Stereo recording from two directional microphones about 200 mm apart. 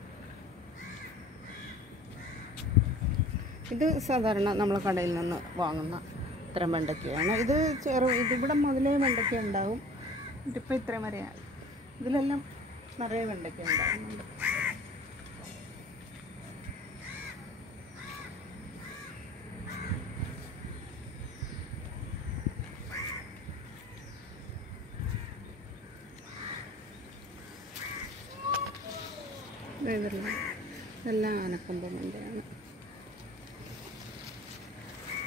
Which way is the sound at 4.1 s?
30° right (ahead or behind).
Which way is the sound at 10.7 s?
10° right (ahead or behind).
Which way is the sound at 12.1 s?
30° right (ahead or behind).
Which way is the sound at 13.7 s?
20° right (ahead or behind).